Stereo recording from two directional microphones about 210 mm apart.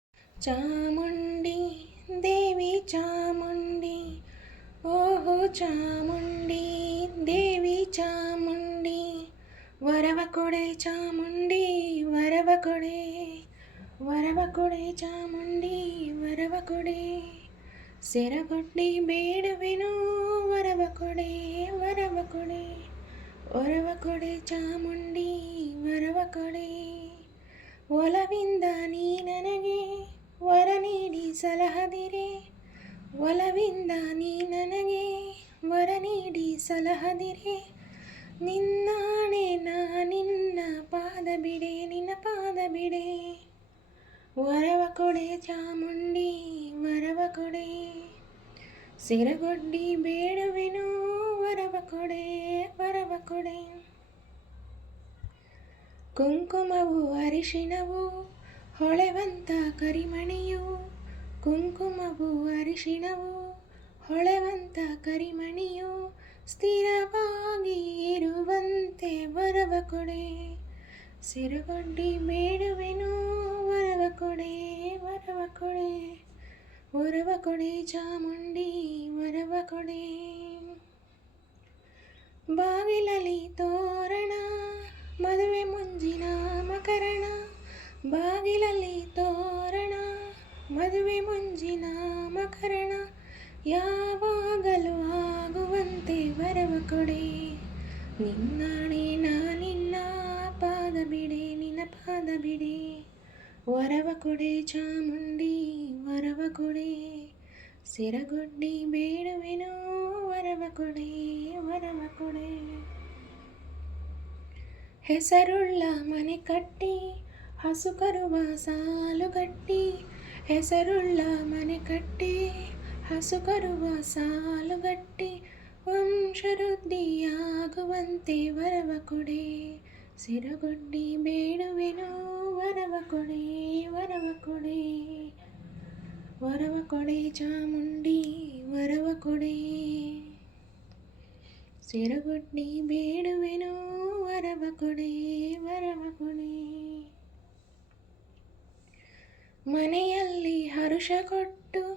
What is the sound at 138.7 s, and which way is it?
Music, 35° right (ahead or behind).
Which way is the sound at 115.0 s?
35° right (ahead or behind).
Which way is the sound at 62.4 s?
35° right (ahead or behind).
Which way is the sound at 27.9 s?
35° right (ahead or behind).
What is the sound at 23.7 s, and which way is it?
Child singing, 35° right (ahead or behind).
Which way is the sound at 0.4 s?
35° right (ahead or behind).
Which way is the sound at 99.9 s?
35° right (ahead or behind).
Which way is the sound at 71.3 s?
40° right (ahead or behind).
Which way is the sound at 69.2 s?
40° right (ahead or behind).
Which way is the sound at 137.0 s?
35° right (ahead or behind).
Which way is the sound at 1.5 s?
35° right (ahead or behind).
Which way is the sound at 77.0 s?
35° right (ahead or behind).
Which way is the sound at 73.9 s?
35° right (ahead or behind).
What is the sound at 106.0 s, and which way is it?
Female singing, 35° right (ahead or behind).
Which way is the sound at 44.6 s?
35° right (ahead or behind).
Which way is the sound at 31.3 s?
35° right (ahead or behind).